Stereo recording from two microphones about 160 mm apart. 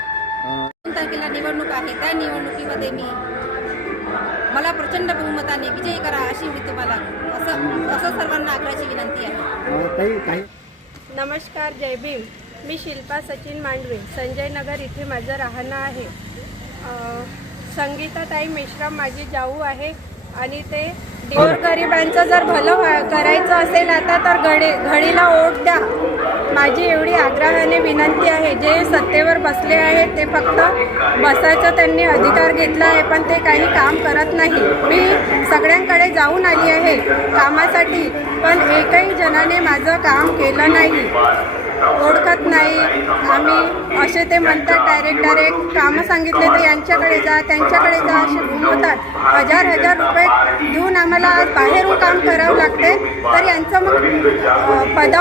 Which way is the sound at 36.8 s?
25° right (ahead or behind).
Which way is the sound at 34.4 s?
25° right (ahead or behind).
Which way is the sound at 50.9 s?
20° right (ahead or behind).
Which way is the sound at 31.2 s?
30° right (ahead or behind).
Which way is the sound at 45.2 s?
25° right (ahead or behind).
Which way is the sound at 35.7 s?
Centre (ahead or behind).